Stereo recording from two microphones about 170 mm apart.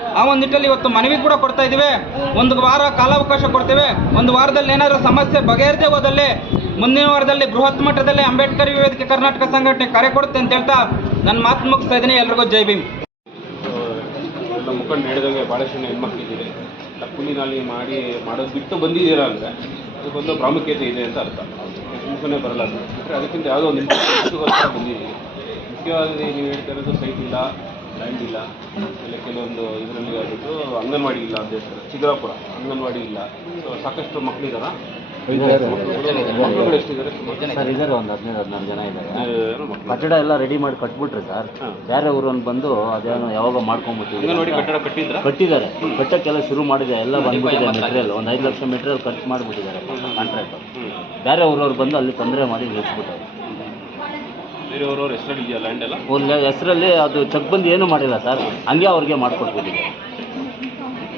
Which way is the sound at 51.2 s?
30° left (ahead or behind).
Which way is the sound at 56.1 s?
30° left (ahead or behind).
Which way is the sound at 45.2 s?
30° left (ahead or behind).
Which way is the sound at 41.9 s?
25° left (ahead or behind).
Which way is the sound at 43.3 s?
25° left (ahead or behind).